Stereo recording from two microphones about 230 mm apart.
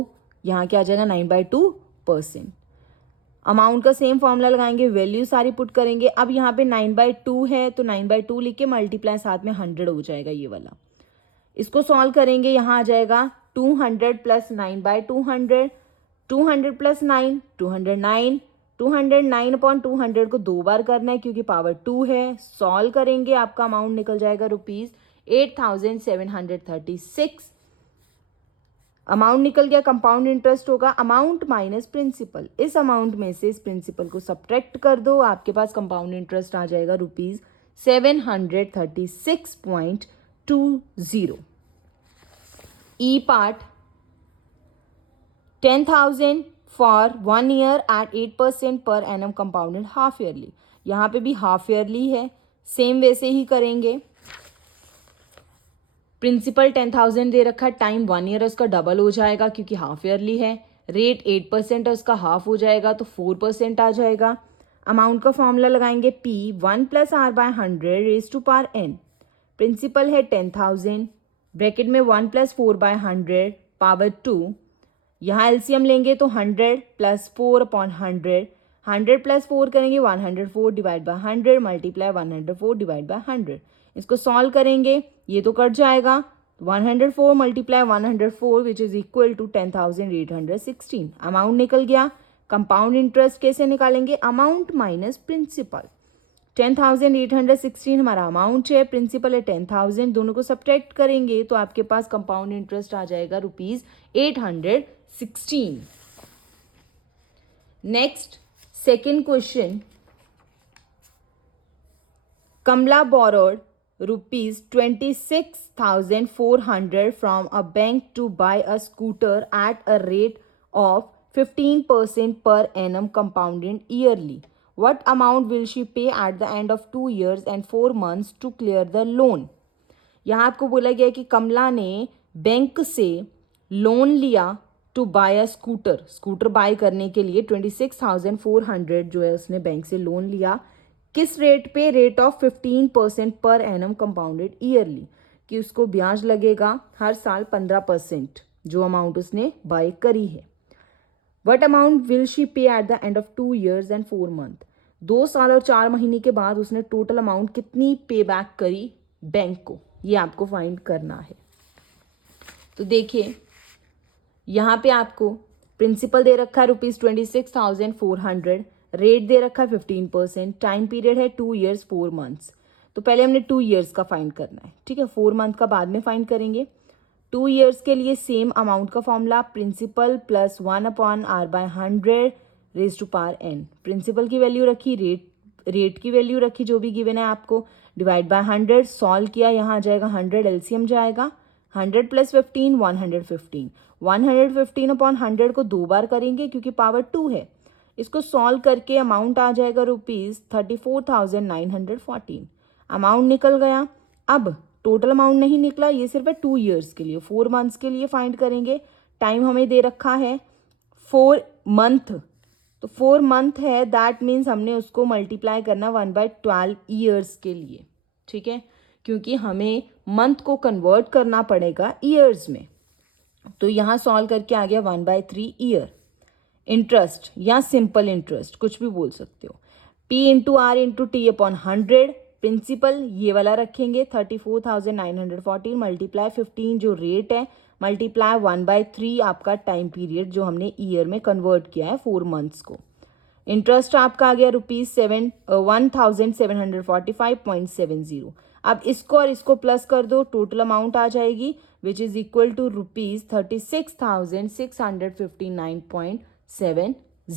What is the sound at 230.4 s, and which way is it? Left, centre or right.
Speech, right.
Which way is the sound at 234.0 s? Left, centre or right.
Right.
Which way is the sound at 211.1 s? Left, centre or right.
Right.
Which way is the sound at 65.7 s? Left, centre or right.
Right.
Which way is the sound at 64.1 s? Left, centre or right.
Right.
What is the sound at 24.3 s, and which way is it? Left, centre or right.
Speech, right.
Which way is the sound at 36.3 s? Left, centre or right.
Right.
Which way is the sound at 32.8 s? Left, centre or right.
Right.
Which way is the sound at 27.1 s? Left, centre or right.
Right.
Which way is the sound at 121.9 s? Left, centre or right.
Right.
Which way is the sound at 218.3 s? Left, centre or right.
Right.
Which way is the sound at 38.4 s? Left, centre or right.
Right.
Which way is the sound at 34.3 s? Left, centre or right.
Right.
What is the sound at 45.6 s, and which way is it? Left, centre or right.
A woman's voice, right.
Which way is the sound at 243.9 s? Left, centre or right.
Right.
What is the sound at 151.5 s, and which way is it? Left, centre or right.
A woman's voice, right.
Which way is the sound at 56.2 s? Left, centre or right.
Right.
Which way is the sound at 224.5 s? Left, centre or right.
Right.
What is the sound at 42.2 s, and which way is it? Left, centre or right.
Walk, centre.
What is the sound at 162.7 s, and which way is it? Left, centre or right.
A woman's voice, right.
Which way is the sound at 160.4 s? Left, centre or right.
Right.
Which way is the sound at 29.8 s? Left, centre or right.
Right.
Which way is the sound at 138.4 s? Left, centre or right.
Right.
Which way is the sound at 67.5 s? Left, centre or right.
Right.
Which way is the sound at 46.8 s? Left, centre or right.
Right.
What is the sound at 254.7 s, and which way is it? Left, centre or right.
A woman's voice, right.